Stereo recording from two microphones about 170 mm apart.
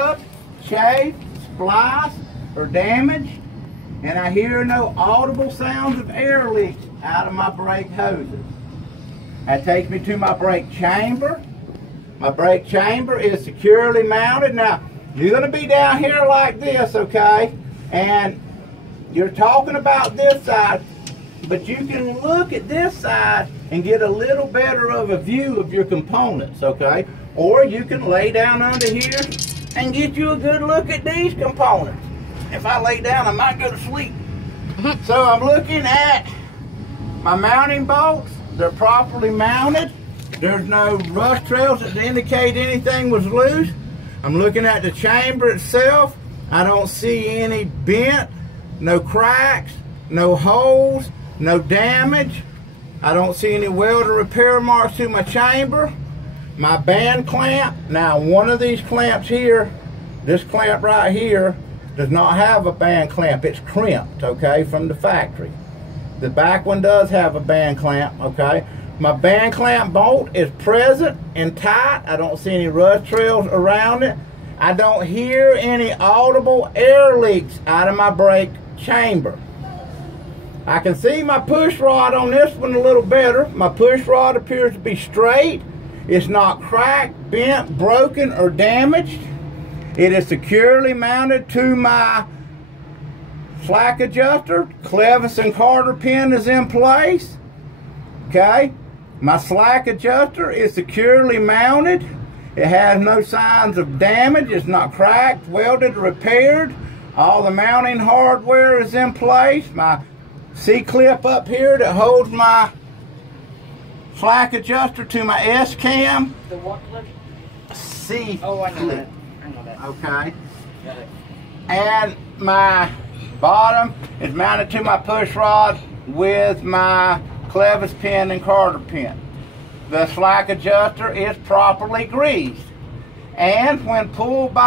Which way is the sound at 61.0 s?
45° right (ahead or behind).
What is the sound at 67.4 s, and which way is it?
Speech, 50° right (ahead or behind).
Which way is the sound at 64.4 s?
45° right (ahead or behind).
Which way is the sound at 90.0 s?
70° right (ahead or behind).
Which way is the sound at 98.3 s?
70° right (ahead or behind).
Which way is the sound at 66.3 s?
55° right (ahead or behind).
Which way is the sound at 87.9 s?
65° right (ahead or behind).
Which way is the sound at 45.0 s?
50° right (ahead or behind).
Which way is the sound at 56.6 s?
50° right (ahead or behind).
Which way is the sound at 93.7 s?
70° right (ahead or behind).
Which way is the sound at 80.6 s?
45° right (ahead or behind).